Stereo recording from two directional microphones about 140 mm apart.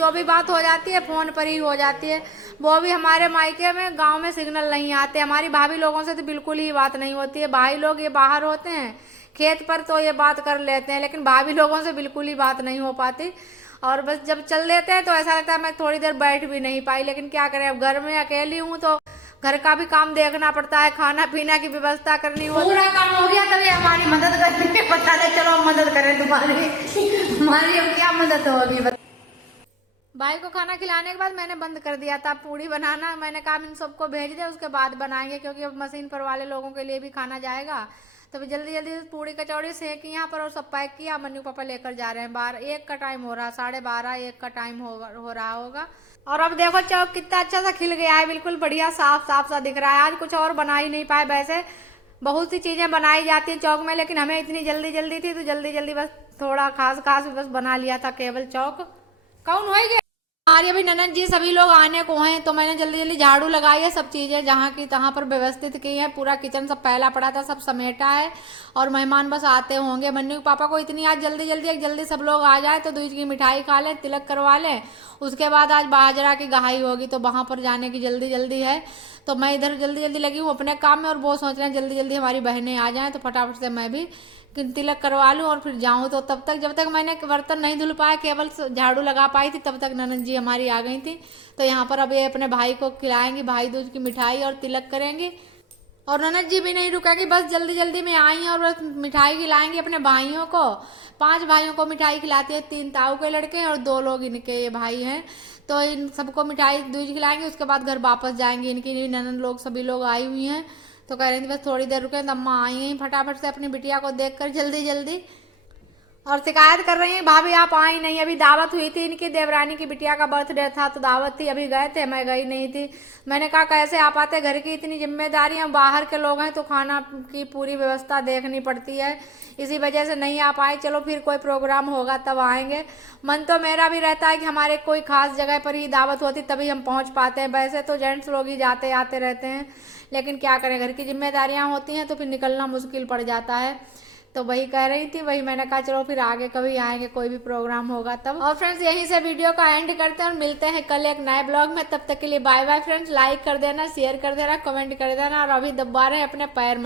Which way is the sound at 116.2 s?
25° right (ahead or behind).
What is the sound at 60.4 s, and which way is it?
A woman's voice, 35° right (ahead or behind).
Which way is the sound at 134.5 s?
20° right (ahead or behind).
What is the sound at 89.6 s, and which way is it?
A woman's voice, 40° right (ahead or behind).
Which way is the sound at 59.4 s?
25° right (ahead or behind).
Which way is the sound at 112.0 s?
30° right (ahead or behind).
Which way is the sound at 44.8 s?
20° right (ahead or behind).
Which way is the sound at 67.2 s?
40° right (ahead or behind).